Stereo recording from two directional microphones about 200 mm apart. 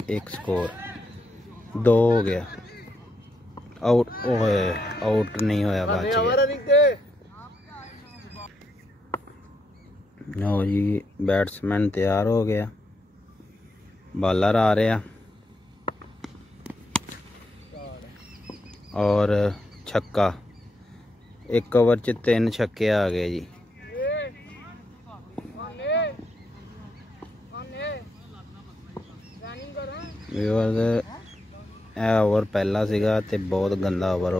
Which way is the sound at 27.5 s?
60° left (ahead or behind).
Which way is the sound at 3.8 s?
Centre (ahead or behind).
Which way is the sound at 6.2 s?
60° left (ahead or behind).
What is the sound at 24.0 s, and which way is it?
Vehicle, 65° left (ahead or behind).